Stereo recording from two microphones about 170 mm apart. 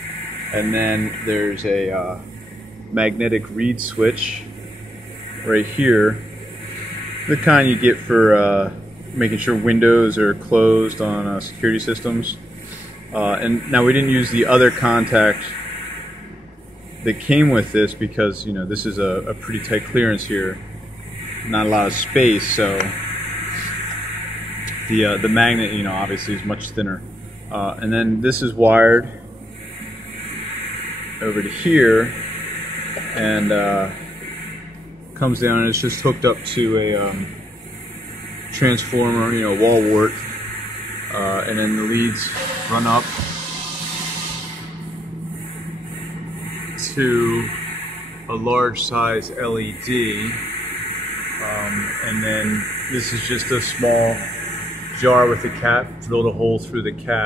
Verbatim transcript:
And then there's a uh, magnetic reed switch right here, the kind you get for uh, making sure windows are closed on uh, security systems. Uh, and now we didn't use the other contact that came with this because, you know, this is a, a pretty tight clearance here, not a lot of space, so the uh, the magnet, you know, obviously is much thinner. Uh, and then this is wired over to here and uh, comes down, and it's just hooked up to a um, transformer, you know, wall wart, uh, and then the leads run up to a large size L E D, um, and then this is just a small jar with a cap, drilled a hole through the cap.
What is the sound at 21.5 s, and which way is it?
Speech, centre (ahead or behind).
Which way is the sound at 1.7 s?
Centre (ahead or behind).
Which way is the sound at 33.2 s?
Centre (ahead or behind).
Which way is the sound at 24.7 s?
Centre (ahead or behind).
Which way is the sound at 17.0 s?
5° right (ahead or behind).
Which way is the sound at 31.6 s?
5° right (ahead or behind).